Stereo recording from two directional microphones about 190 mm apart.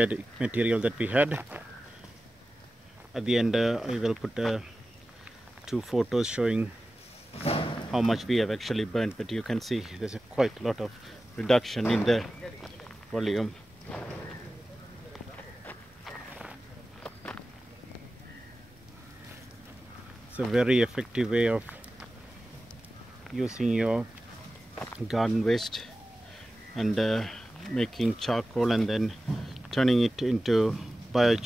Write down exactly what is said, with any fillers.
material that we had. At the end uh, I will put uh, two photos showing how much we have actually burnt, but you can see there's a quite a lot of reduction in the volume. It's a very effective way of using your garden waste and uh, making charcoal and then turning it into biochar.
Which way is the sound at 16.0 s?
5° right (ahead or behind).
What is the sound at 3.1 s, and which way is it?
Speech, centre (ahead or behind).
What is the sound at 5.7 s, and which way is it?
Speech, centre (ahead or behind).